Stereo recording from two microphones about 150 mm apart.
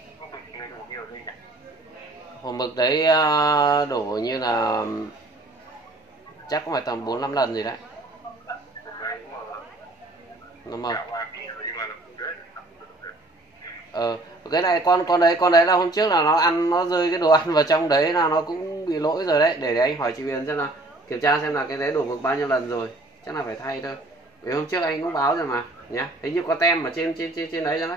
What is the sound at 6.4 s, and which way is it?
Speech, 25° left (ahead or behind).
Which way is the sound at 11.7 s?
25° left (ahead or behind).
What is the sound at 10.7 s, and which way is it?
Speech, 25° left (ahead or behind).